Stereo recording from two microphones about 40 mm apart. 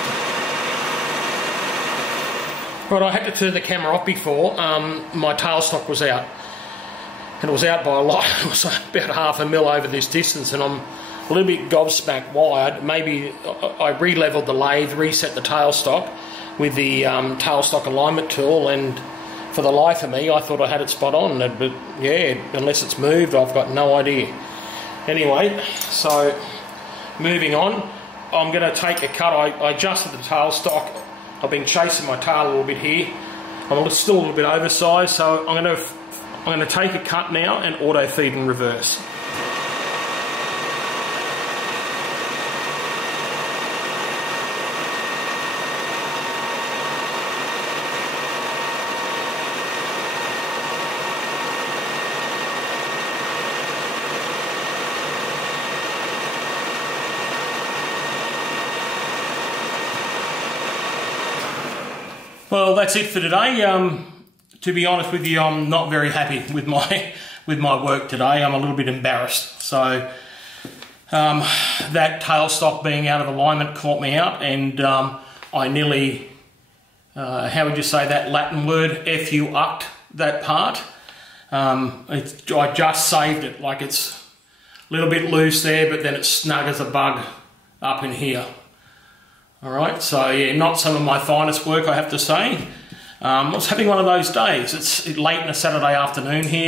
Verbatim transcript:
Right, I had to turn the camera off before. Um, my tailstock was out, and it was out by a lot. It was about half a mil over this distance, and I'm a little bit gobsmacked why. Maybe I re-leveled the lathe, reset the tailstock with the um, tailstock alignment tool, and for the life of me, I thought I had it spot on. But yeah, unless it's moved, I've got no idea. Anyway, so moving on, I'm going to take a cut. I, I adjusted the tailstock. I've been chasing my tail a little bit here. I'm still a little bit oversized, so I'm going to I'm going to take a cut now and auto feed in reverse. Well, that's it for today. Um, to be honest with you, I'm not very happy with my with my work today. I'm a little bit embarrassed. So um, that tailstock being out of alignment caught me out, and um, I nearly, uh, how would you say that Latin word, F U ucked that part. Um, it's, I just saved it, like it's a little bit loose there, but then it's snug as a bug up in here. Alright, so yeah, not some of my finest work, I have to say. Um, I was having one of those days. It's late in a Saturday afternoon here.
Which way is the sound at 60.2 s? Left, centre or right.
Centre.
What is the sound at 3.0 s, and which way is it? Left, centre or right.
Speech, left.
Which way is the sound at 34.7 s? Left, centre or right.
Left.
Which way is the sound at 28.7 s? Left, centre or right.
Left.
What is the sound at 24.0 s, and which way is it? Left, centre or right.
A man's voice, left.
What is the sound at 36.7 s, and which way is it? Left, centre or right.
Speech, right.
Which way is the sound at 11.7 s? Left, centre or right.
Left.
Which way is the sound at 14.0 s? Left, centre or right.
Left.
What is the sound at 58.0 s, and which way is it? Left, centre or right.
Vacuum cleaner, centre.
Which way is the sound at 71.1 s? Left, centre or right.
Centre.